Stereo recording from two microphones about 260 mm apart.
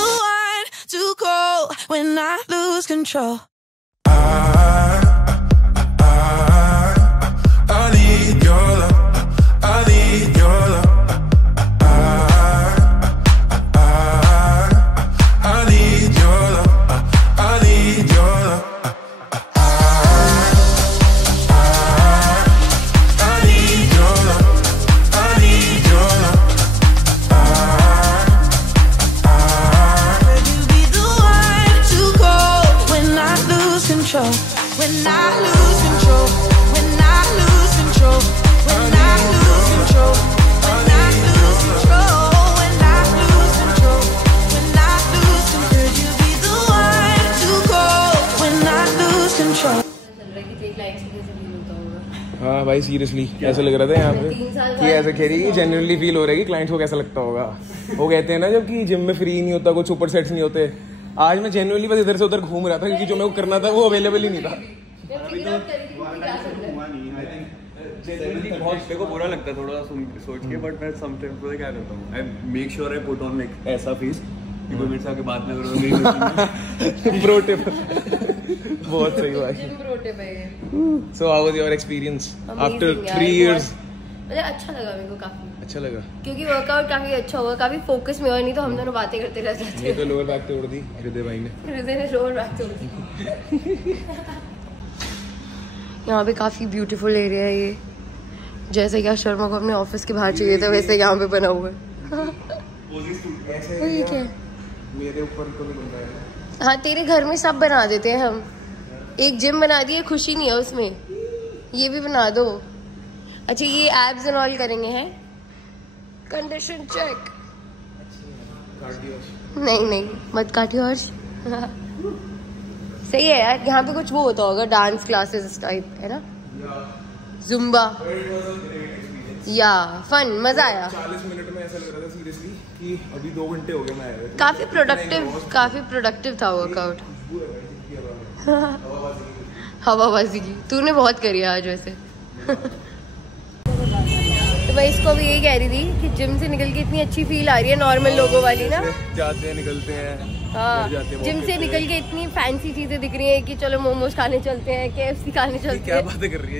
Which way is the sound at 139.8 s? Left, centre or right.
Centre.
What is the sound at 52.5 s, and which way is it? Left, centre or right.
A man's voice, centre.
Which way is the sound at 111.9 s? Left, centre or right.
Centre.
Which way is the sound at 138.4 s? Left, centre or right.
Centre.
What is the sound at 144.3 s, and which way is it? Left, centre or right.
Speech, centre.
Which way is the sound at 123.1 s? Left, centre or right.
Centre.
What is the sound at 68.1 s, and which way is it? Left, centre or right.
A man's voice, centre.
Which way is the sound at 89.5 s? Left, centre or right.
Centre.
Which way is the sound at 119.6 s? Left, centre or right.
Centre.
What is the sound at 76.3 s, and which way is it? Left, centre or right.
Chuckle, centre.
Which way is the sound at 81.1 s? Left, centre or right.
Centre.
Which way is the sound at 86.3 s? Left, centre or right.
Centre.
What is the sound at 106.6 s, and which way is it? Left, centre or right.
A woman's voice, centre.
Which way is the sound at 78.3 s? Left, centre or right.
Centre.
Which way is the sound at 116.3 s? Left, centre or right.
Centre.